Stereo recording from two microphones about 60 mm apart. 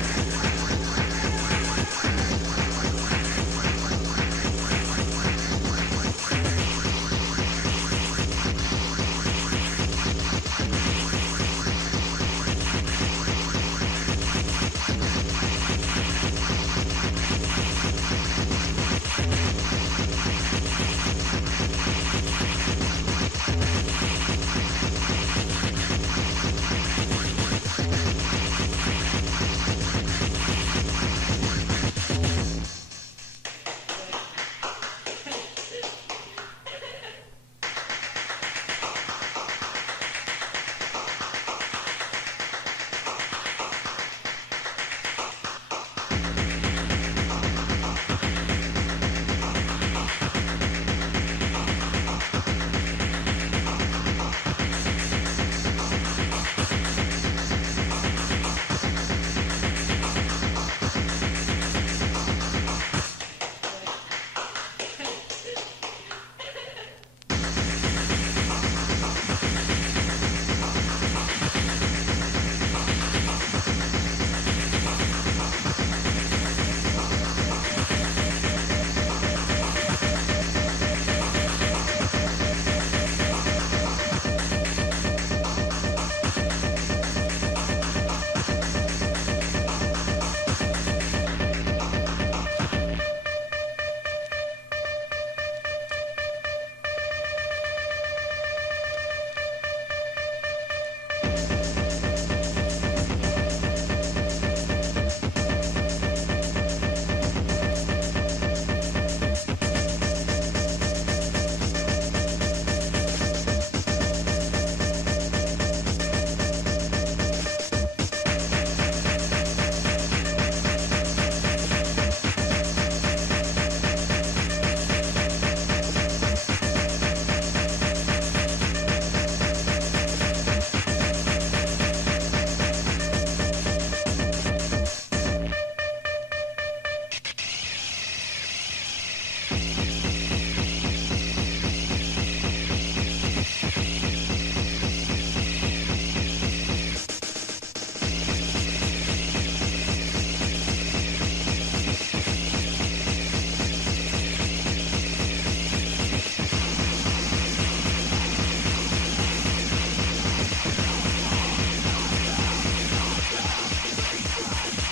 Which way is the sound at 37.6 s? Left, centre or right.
Right.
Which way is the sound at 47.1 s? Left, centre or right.
Right.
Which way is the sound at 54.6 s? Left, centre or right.
Right.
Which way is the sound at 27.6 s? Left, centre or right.
Right.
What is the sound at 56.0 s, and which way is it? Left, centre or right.
Music, right.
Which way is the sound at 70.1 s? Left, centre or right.
Right.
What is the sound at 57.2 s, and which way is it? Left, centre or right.
Music, right.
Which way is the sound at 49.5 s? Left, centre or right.
Right.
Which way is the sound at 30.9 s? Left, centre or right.
Right.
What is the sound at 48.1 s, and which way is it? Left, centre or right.
Music, right.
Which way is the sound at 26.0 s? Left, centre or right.
Right.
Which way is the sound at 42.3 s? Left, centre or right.
Right.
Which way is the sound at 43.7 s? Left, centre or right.
Right.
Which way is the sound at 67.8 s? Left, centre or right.
Right.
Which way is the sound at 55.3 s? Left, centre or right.
Right.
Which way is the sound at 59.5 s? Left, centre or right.
Right.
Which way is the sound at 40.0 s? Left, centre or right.
Right.